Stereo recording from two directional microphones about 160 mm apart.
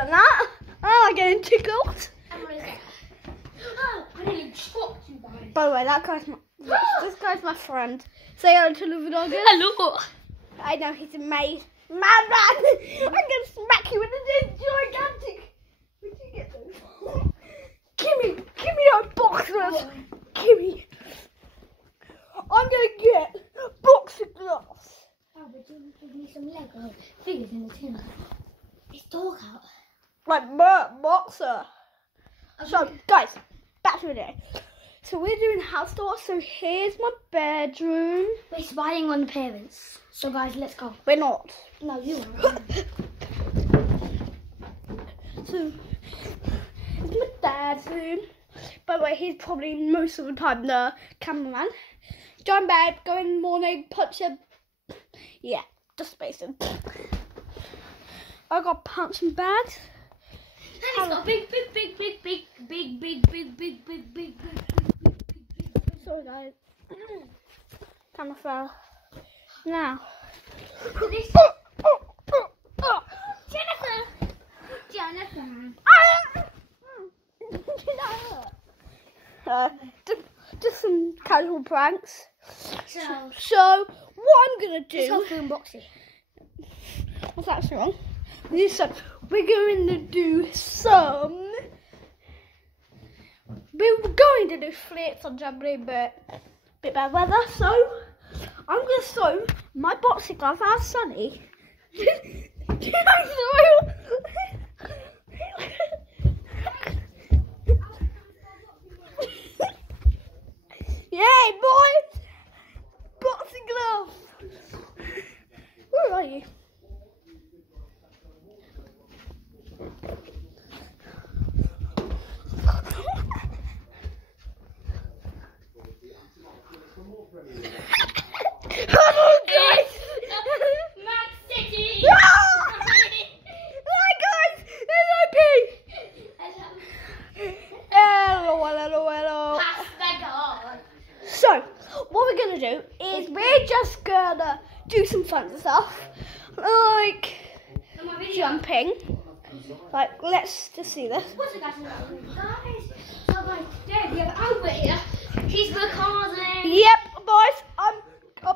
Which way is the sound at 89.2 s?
10° left (ahead or behind).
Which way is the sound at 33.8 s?
15° left (ahead or behind).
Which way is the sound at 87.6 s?
55° right (ahead or behind).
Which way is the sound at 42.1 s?
35° right (ahead or behind).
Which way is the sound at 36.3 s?
30° right (ahead or behind).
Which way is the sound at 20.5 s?
20° left (ahead or behind).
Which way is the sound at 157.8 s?
20° right (ahead or behind).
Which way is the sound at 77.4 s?
25° right (ahead or behind).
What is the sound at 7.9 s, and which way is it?
A child's voice, 30° right (ahead or behind).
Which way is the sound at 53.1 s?
20° right (ahead or behind).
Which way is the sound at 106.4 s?
5° left (ahead or behind).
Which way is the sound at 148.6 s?
Centre (ahead or behind).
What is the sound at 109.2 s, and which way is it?
Hiccup, 35° right (ahead or behind).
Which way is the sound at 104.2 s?
10° right (ahead or behind).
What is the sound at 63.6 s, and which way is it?
Speech, 60° right (ahead or behind).